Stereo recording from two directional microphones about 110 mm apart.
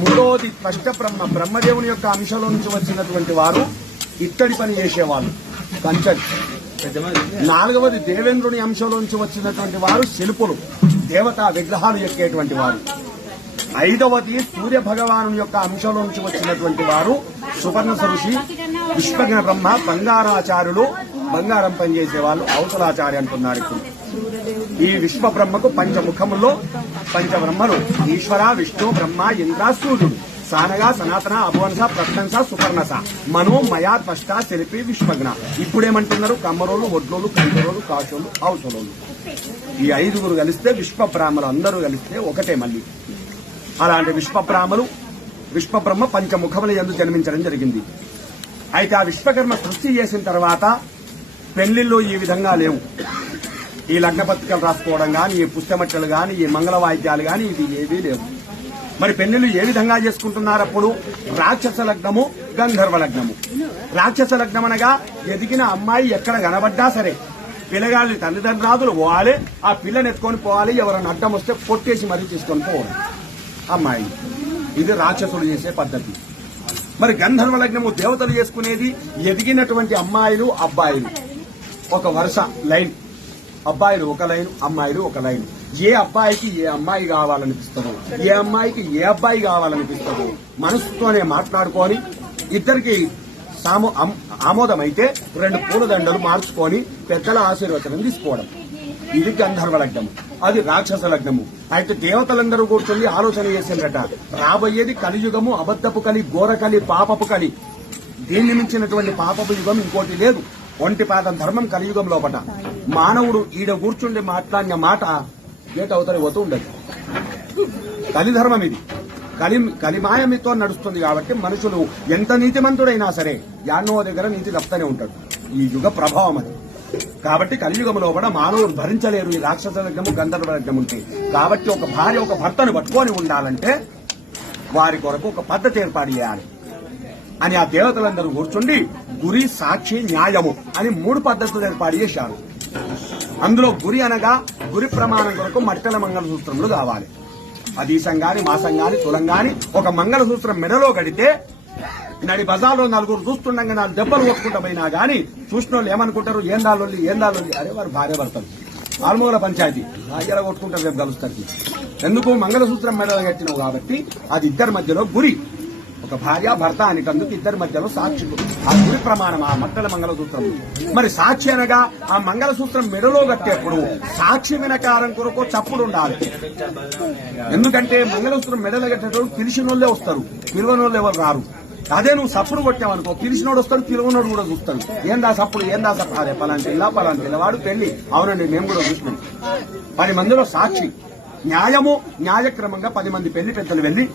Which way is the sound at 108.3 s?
30° right (ahead or behind).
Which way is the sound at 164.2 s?
35° right (ahead or behind).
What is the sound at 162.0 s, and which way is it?
A man's voice, 35° right (ahead or behind).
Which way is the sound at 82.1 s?
35° right (ahead or behind).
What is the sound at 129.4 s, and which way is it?
Speech, 35° right (ahead or behind).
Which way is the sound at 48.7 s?
25° right (ahead or behind).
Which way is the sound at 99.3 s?
35° right (ahead or behind).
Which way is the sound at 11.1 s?
35° right (ahead or behind).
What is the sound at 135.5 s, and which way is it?
Speech, 30° right (ahead or behind).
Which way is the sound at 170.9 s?
35° right (ahead or behind).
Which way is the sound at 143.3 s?
30° right (ahead or behind).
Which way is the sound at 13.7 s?
30° right (ahead or behind).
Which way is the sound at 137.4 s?
30° right (ahead or behind).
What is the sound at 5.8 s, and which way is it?
Speech, 45° right (ahead or behind).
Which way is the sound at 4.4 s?
35° right (ahead or behind).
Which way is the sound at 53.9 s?
25° right (ahead or behind).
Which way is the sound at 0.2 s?
35° right (ahead or behind).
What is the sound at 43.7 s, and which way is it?
Speech, 25° right (ahead or behind).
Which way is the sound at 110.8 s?
30° right (ahead or behind).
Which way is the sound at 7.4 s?
40° right (ahead or behind).